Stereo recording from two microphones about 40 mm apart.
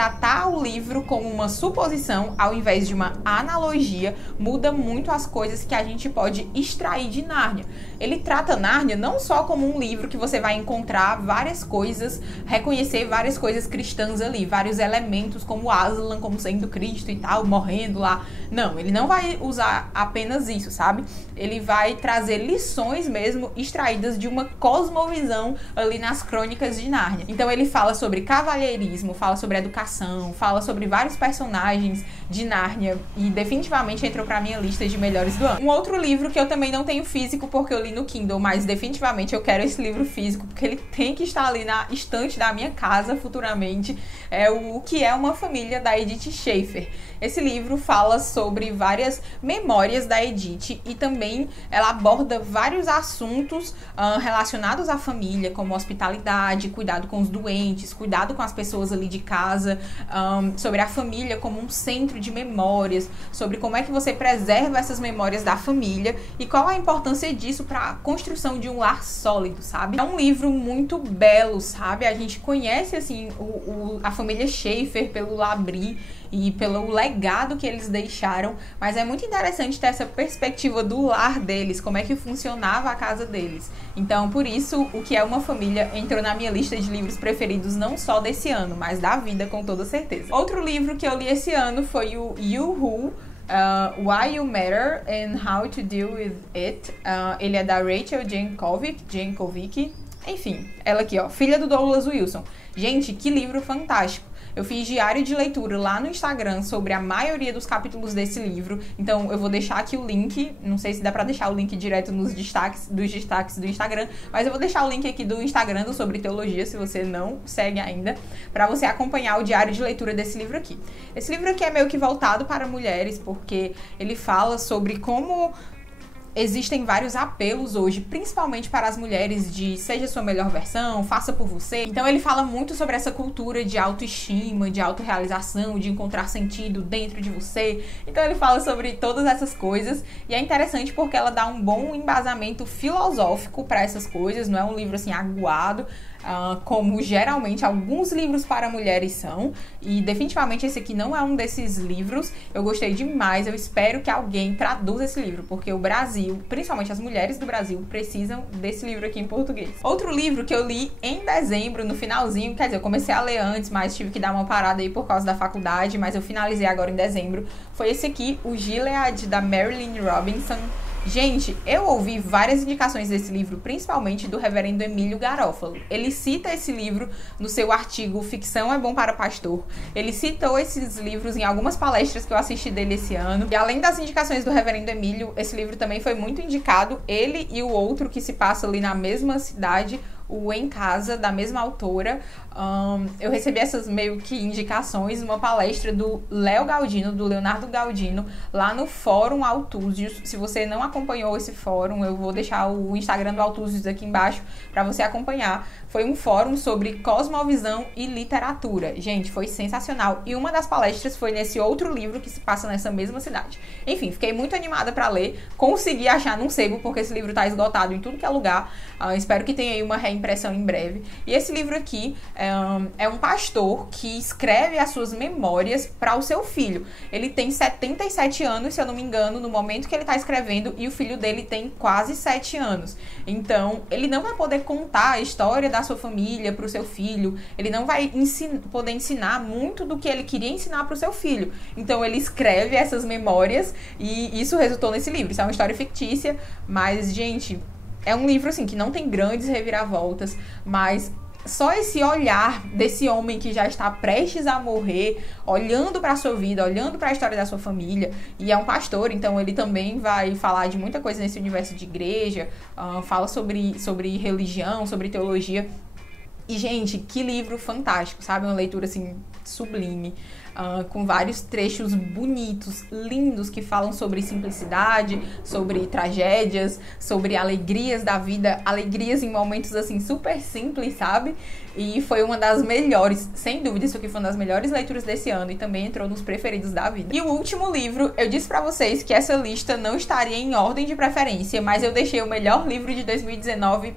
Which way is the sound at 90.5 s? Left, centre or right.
Centre.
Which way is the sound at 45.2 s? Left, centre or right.
Centre.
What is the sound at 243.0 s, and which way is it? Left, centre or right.
A woman's voice, centre.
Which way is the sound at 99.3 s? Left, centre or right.
Centre.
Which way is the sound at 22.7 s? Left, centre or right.
Centre.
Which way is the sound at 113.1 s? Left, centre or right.
Centre.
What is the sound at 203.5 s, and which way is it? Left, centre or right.
A woman's voice, centre.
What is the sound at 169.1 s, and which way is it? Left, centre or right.
A woman's voice, centre.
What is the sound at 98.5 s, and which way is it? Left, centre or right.
Speech, left.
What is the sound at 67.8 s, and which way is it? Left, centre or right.
A woman's voice, centre.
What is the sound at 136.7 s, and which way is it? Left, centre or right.
A woman's voice, centre.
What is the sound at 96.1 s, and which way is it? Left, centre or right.
A woman's voice, centre.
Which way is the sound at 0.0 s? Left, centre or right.
Centre.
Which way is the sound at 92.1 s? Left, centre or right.
Centre.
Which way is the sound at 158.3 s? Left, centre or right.
Centre.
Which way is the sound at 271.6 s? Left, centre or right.
Centre.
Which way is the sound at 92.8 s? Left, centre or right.
Left.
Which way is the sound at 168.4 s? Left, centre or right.
Left.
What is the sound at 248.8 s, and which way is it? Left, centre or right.
A woman's voice, centre.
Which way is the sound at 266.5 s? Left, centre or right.
Centre.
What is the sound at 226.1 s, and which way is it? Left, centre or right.
A woman's voice, centre.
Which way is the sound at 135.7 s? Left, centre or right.
Centre.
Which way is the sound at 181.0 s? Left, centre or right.
Centre.